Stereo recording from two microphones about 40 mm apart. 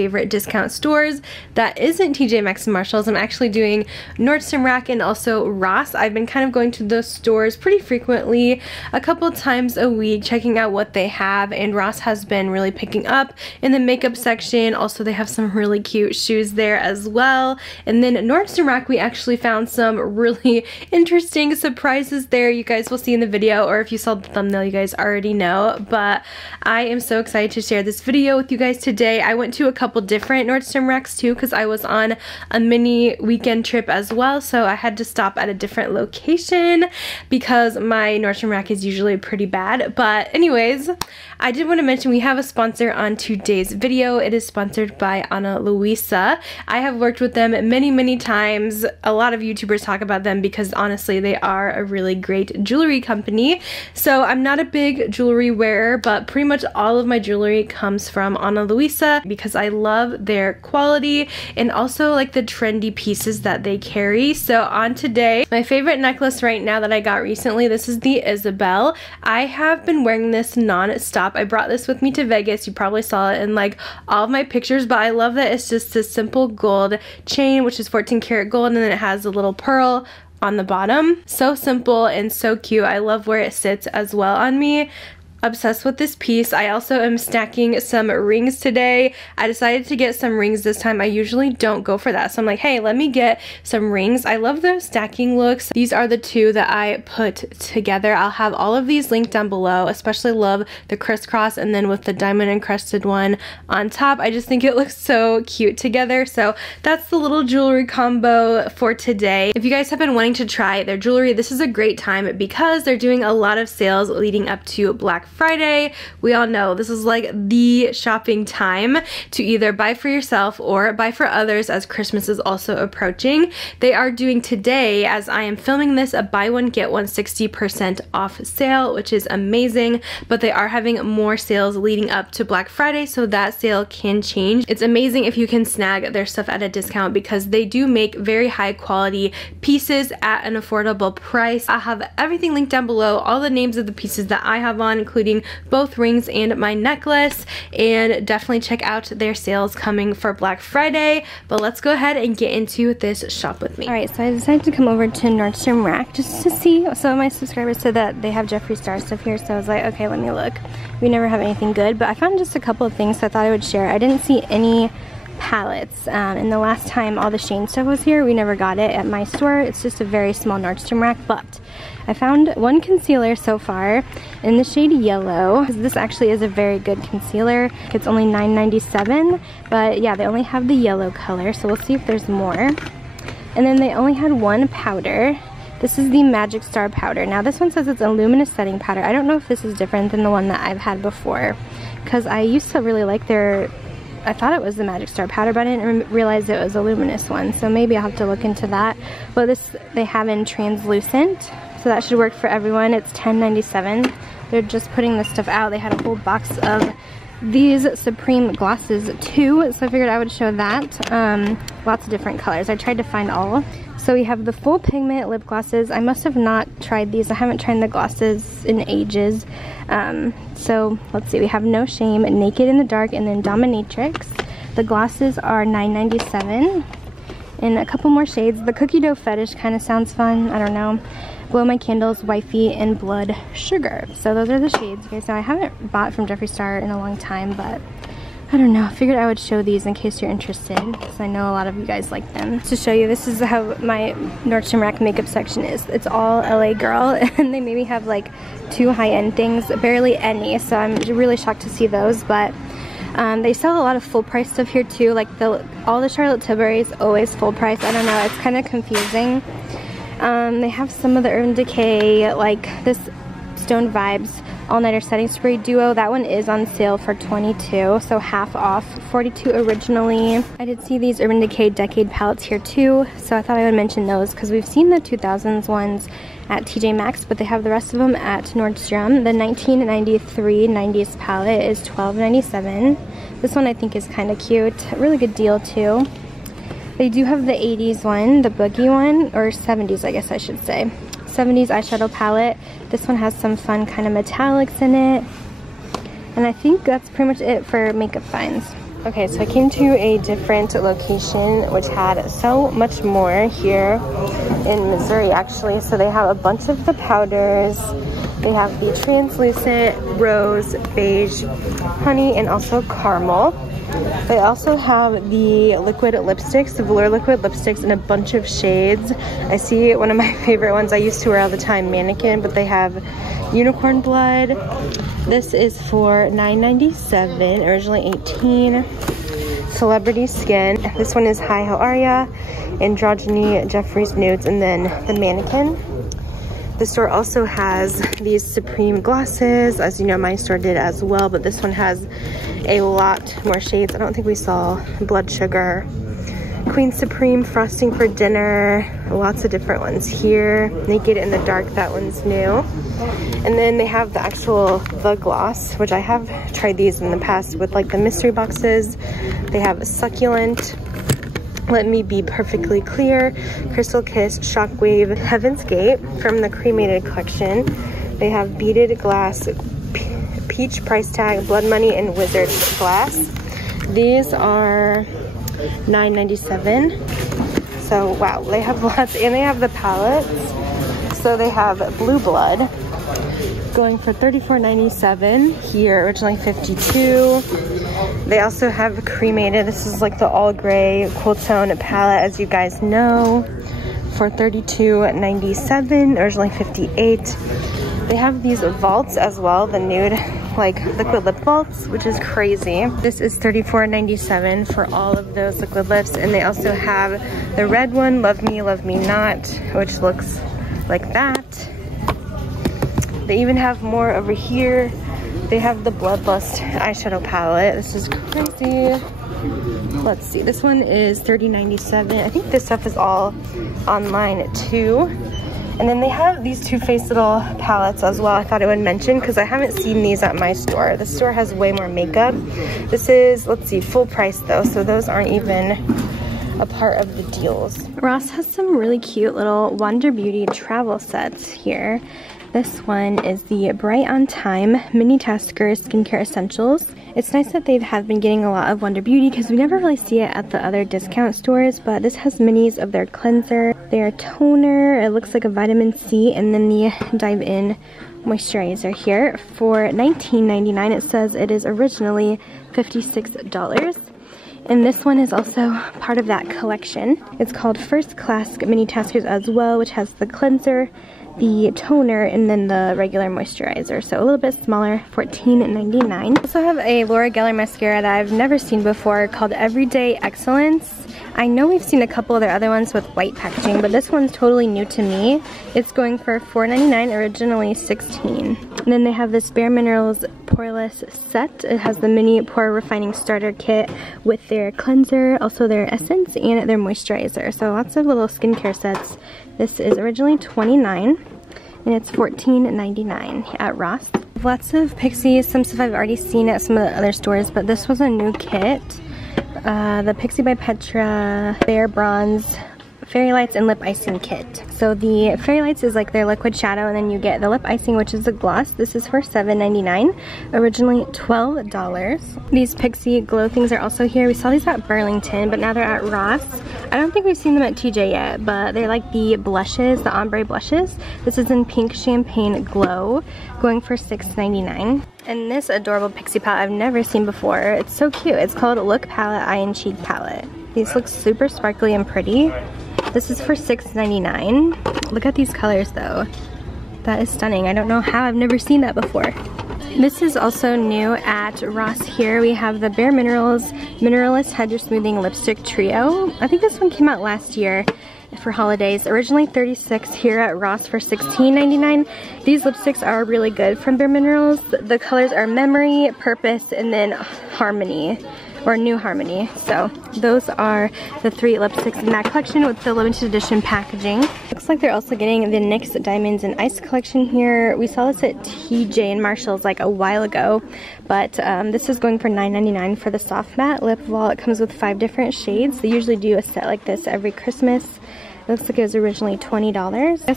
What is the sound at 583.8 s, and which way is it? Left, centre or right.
A woman's voice, centre.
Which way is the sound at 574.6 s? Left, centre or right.
Centre.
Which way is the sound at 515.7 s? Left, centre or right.
Centre.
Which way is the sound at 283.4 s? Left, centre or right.
Centre.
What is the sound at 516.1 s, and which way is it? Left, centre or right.
A woman's voice, centre.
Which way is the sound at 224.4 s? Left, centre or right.
Centre.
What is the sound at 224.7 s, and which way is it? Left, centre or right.
A woman's voice, centre.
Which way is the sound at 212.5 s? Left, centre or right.
Centre.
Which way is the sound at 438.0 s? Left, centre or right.
Centre.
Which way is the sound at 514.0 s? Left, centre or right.
Centre.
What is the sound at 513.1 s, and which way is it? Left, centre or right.
Speech, right.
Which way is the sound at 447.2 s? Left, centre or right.
Centre.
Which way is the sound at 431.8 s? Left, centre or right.
Right.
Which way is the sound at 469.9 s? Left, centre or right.
Right.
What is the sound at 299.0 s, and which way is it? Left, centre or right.
A woman's voice, right.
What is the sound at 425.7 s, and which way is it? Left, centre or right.
Speech, right.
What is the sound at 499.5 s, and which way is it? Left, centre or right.
Speech, right.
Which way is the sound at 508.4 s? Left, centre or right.
Centre.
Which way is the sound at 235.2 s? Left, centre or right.
Right.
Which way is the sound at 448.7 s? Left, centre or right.
Centre.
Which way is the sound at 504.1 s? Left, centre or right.
Centre.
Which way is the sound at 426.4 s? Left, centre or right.
Right.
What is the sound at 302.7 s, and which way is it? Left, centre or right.
Speech, right.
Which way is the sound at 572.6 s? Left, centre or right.
Centre.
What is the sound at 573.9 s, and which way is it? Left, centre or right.
Speech, centre.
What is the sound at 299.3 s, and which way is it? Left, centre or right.
Speech, centre.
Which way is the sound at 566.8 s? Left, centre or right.
Centre.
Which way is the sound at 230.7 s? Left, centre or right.
Right.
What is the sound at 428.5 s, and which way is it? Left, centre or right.
Speech, right.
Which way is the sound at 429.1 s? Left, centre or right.
Right.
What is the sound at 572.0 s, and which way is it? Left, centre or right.
Speech, centre.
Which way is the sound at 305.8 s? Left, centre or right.
Right.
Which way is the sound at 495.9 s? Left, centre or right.
Right.